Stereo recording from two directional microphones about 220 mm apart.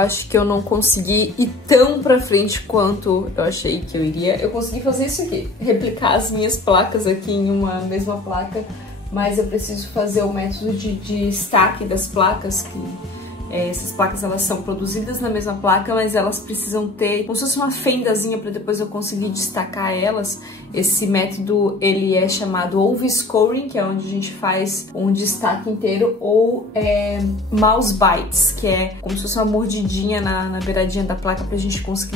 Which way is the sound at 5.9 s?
20° left (ahead or behind).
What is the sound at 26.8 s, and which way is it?
Speech, centre (ahead or behind).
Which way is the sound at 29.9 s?
15° left (ahead or behind).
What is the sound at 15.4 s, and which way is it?
A woman's voice, 10° left (ahead or behind).